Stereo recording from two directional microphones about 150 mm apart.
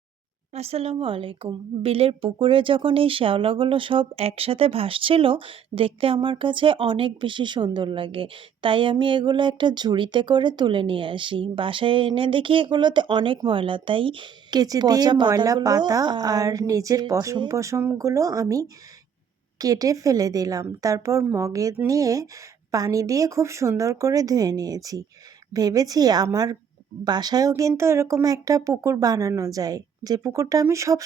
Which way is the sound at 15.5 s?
25° right (ahead or behind).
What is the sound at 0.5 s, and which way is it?
A woman's voice, 45° right (ahead or behind).